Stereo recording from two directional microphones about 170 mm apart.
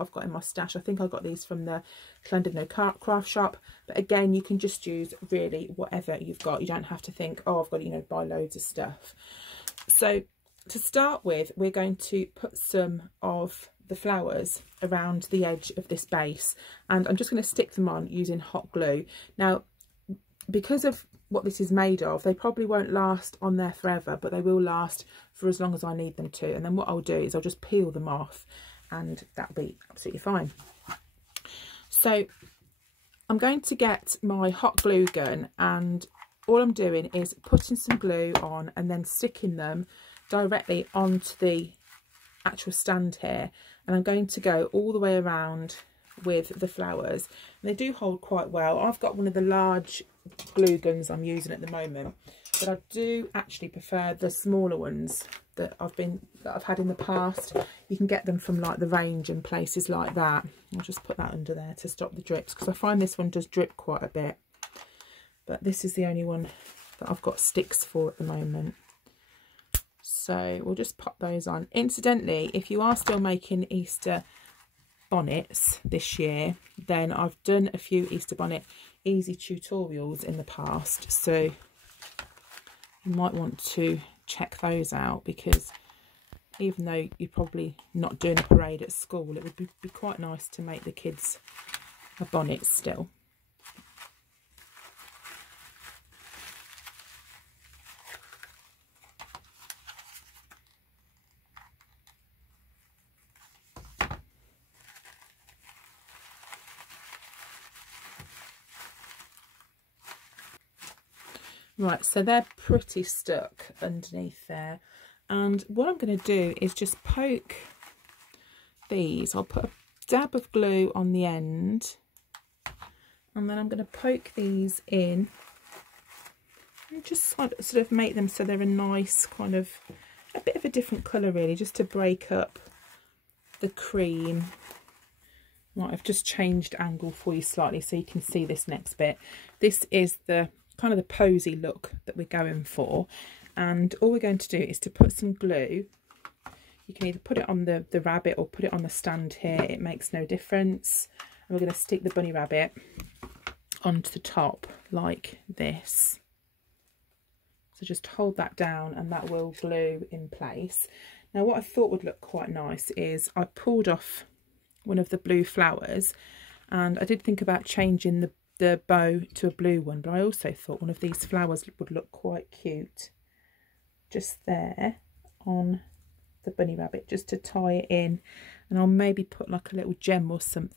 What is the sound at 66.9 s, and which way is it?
Speech, 35° left (ahead or behind).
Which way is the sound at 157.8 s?
55° left (ahead or behind).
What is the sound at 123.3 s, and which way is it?
Speech, 60° left (ahead or behind).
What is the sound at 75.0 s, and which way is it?
Speech, 50° left (ahead or behind).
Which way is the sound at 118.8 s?
30° left (ahead or behind).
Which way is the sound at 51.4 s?
40° left (ahead or behind).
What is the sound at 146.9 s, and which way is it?
Speech, 60° left (ahead or behind).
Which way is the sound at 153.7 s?
55° left (ahead or behind).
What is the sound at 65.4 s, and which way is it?
Speech, 40° left (ahead or behind).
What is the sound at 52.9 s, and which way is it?
Speech, 25° left (ahead or behind).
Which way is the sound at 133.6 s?
35° left (ahead or behind).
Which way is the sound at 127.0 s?
55° left (ahead or behind).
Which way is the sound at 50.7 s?
40° left (ahead or behind).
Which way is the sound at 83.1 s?
30° left (ahead or behind).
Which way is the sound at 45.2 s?
20° left (ahead or behind).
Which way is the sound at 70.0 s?
30° left (ahead or behind).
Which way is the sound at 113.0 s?
20° left (ahead or behind).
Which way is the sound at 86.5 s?
35° left (ahead or behind).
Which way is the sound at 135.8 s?
40° left (ahead or behind).